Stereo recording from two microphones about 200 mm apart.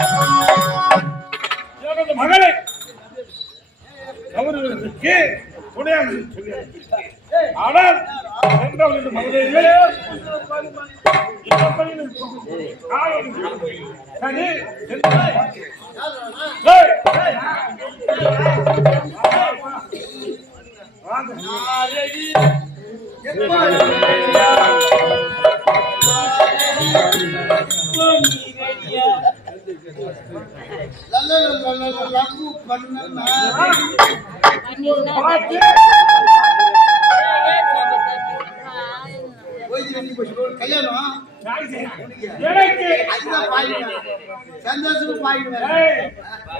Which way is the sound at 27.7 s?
10° left (ahead or behind).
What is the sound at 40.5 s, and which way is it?
Speech, 15° left (ahead or behind).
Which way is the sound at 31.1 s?
15° left (ahead or behind).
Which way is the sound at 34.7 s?
25° left (ahead or behind).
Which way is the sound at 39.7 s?
15° left (ahead or behind).